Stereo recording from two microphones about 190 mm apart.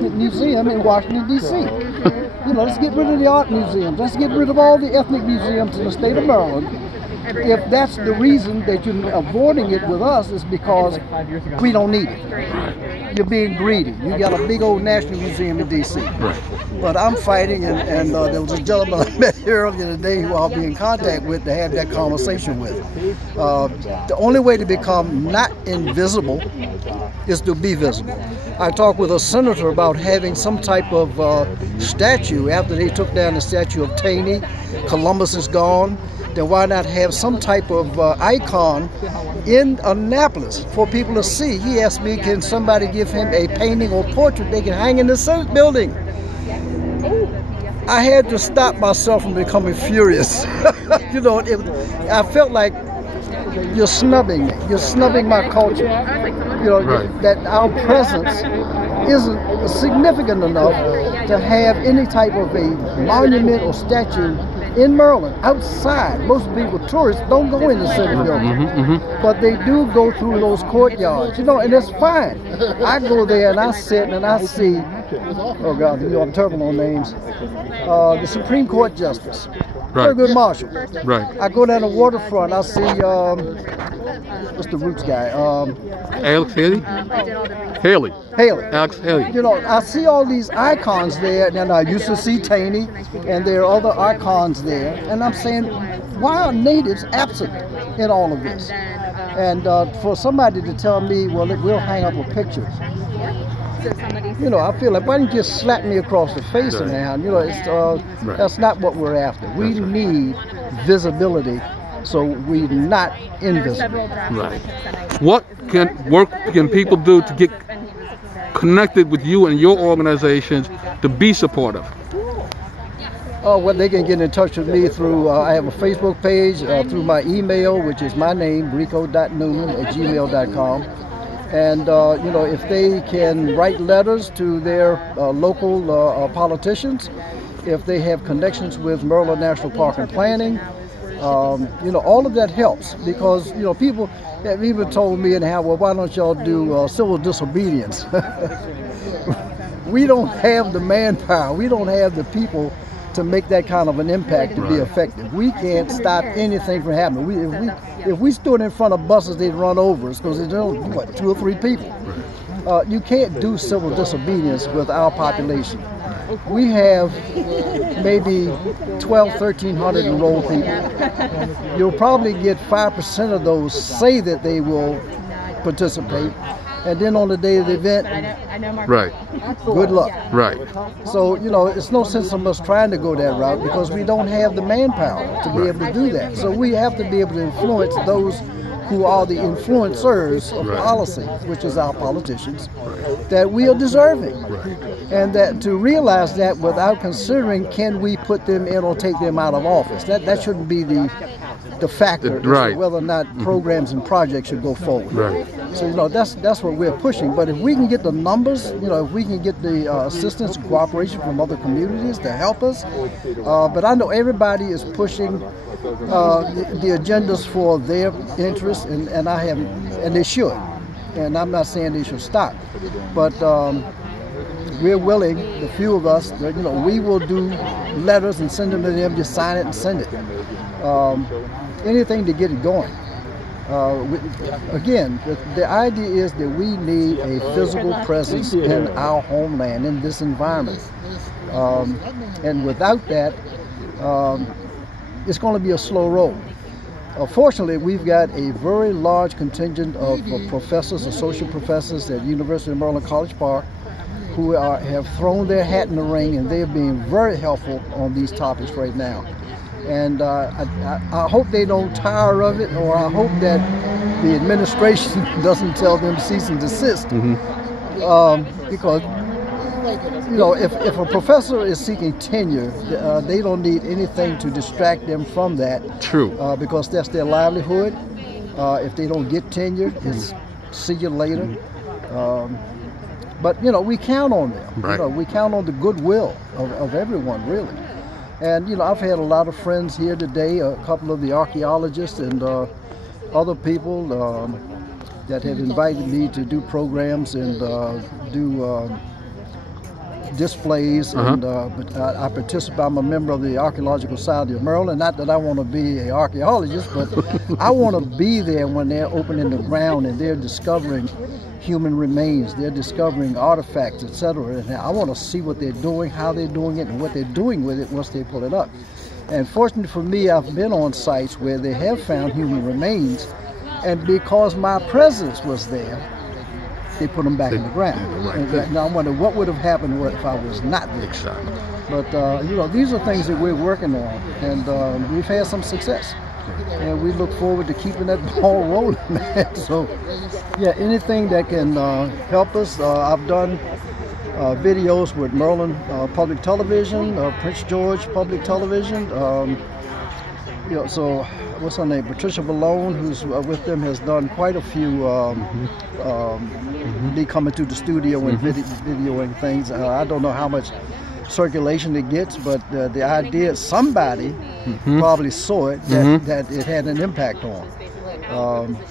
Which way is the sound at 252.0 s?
5° right (ahead or behind).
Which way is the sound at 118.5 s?
5° right (ahead or behind).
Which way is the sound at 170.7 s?
50° left (ahead or behind).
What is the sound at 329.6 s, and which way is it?
Speech, centre (ahead or behind).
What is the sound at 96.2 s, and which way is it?
Speech, 20° left (ahead or behind).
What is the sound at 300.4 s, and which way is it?
Speech, 5° right (ahead or behind).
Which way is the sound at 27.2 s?
5° right (ahead or behind).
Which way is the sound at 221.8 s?
Centre (ahead or behind).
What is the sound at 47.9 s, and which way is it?
Speech, 5° right (ahead or behind).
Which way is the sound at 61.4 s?
15° left (ahead or behind).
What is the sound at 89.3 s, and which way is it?
Speech, 15° left (ahead or behind).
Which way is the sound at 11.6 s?
20° left (ahead or behind).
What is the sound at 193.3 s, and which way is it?
Speech, centre (ahead or behind).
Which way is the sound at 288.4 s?
Centre (ahead or behind).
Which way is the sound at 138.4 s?
5° right (ahead or behind).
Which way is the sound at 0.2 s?
30° left (ahead or behind).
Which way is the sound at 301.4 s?
Centre (ahead or behind).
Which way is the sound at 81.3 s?
20° left (ahead or behind).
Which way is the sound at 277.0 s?
Centre (ahead or behind).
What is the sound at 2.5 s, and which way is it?
Speech, 30° left (ahead or behind).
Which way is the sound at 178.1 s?
45° left (ahead or behind).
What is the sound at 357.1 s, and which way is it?
Speech, centre (ahead or behind).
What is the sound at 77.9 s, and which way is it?
Speech, 10° left (ahead or behind).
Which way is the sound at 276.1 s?
10° right (ahead or behind).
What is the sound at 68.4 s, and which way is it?
Speech, 10° right (ahead or behind).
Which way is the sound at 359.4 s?
Centre (ahead or behind).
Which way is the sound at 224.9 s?
Centre (ahead or behind).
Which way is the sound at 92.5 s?
15° left (ahead or behind).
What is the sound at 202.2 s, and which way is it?
Speech, 15° right (ahead or behind).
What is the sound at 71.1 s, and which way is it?
Speech, 15° left (ahead or behind).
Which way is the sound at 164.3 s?
5° right (ahead or behind).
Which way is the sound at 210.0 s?
20° right (ahead or behind).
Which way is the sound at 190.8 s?
20° right (ahead or behind).